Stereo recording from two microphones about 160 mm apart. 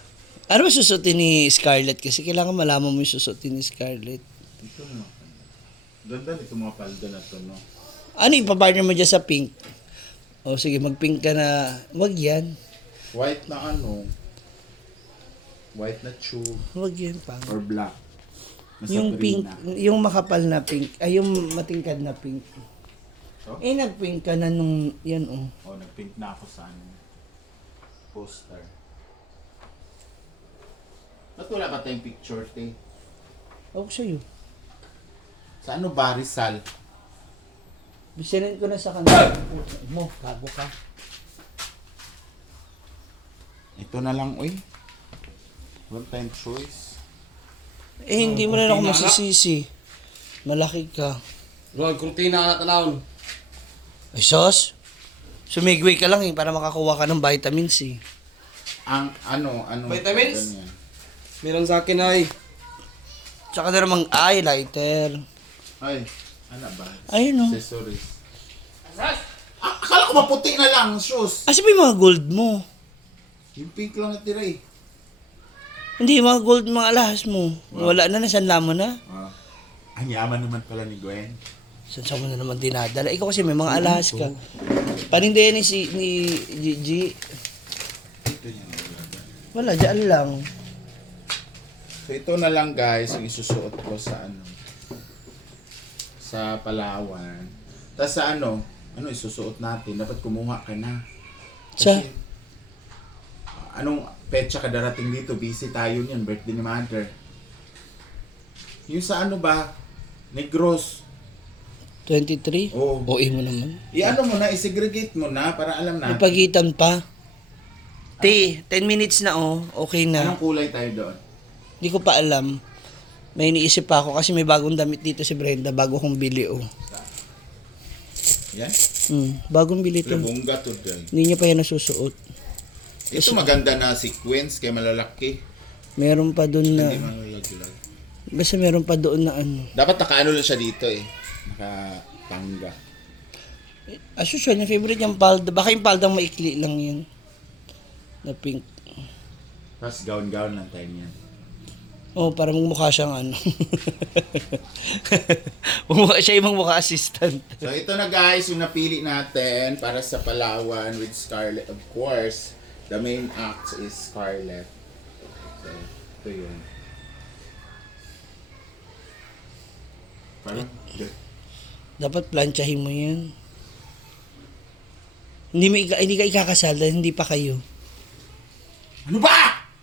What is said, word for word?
Ano ba susutin ni Scarlett? Kasi kailangan malaman mo yung susutin ni Scarlett. Ito no. Ganda nito mga palda na to, no? Ano, ipapartner mo dyan sa pink? O sige, mag-pink ka na. Wag yan. White na ano? White na tube. Wag yan, pang. Or black. Nasa yung pink, na. Yung makapal na pink. Ay, yung matingkad na pink. Oh? Eh, nag-pink ka na nung, yan oh. Oh, nag-pink na ako sa ano. Poster. Ba't wala ka tayong picture, te? Ako sa'yo. Sa ano ba, Rizal? Bisirin ko na sa kanila. Mo, bago ka. Ito na lang, uy. One time choice. Eh, hindi mo na ako masisisi. Malaki ka. Roy, kurtina ka na tanawon. Ay, sos? Sumigway ka lang eh, para makakuha ka ng vitamin C. Ang ano, ano? Vitamins? Meron sa akin ay. Tsaka na namang highlighter. Ay, ano ba? Ayun o. Accessories. Ah, akala ko maputi na lang, shoes. Ah, sabi mga gold mo. Yung pink lang natira eh. Hindi, mga gold mga alahas mo. Wow. Wala na, nasanla mo na. Wow. Ang yaman naman pala ni Gwen. Sansa mo na naman dinadala. Ikaw kasi may mga alahas ka. Panindayan ni si ni Gigi. Wala, dyan lang. So ito na lang guys, yung isusuot ko sa ano. Sa Palawan. Tapos sa ano, ano isusuot natin? Dapat kumuha ka na. Kasi, sa? Anong petsa ka darating dito? Busy tayo niyan, birthday ni Mother. Yung sa ano ba? Negros. twenty-three? Oo. O, mo naman. I-ano mo na, i-segregate mo na para alam natin. Ipagitan pa. T, ten minutes na oh. Okay na. Anong kulay tayo doon? Hindi ko pa alam. May iniisip pa ako kasi may bagong damit dito si Brenda. Bago kong bili oh. Yan? Hmm, bagong bili ito. Labungga to guys. Hindi niya pa yan nasusuot. Ito kasi, maganda na sequence kaya malalaki. Meron pa doon na. Hindi malalaglag. Basta meron pa doon na ano. Dapat nakaano lang siya dito eh. Nakapangga. As usual, yung favorite yung palda. Baka yung paldang maikli lang yun. Na pink. Tapos gown-gown lang tayo niyan. Oh, para mukha siyang ano. Mukha siya yung mukha assistant. So ito na guys, yung napili natin para sa Palawan with Scarlett. Of course, the main act is Scarlett. So, ito yun. Parang, dapat planchahin mo yan. Hindi, may, hindi ka ikakasal dahil hindi pa kayo. Ano ba?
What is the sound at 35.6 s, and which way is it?
Speech, 20° left (ahead or behind).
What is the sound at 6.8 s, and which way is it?
Speech, 65° left (ahead or behind).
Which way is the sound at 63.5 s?
10° right (ahead or behind).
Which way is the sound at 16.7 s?
10° right (ahead or behind).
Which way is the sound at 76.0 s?
45° left (ahead or behind).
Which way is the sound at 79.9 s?
30° left (ahead or behind).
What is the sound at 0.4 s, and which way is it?
Speech, 55° left (ahead or behind).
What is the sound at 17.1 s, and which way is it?
Speech, 30° right (ahead or behind).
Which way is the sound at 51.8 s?
50° right (ahead or behind).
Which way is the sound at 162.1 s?
20° left (ahead or behind).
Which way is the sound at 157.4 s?
15° left (ahead or behind).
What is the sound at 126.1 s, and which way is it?
Speech, 45° left (ahead or behind).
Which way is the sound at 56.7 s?
40° left (ahead or behind).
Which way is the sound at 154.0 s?
50° left (ahead or behind).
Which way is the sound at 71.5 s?
45° left (ahead or behind).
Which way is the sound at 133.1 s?
75° left (ahead or behind).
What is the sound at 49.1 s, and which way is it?
Speech, 25° left (ahead or behind).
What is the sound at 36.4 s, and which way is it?
Speech, 5° left (ahead or behind).